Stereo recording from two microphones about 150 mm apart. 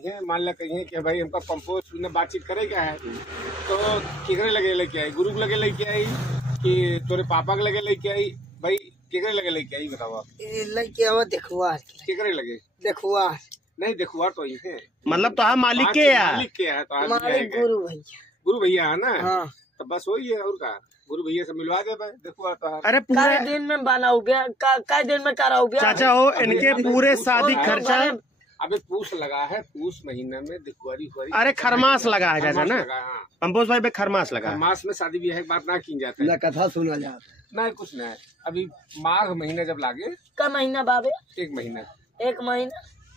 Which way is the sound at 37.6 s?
35° left (ahead or behind).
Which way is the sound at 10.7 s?
10° right (ahead or behind).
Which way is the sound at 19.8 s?
45° left (ahead or behind).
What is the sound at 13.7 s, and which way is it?
A man's voice, 55° left (ahead or behind).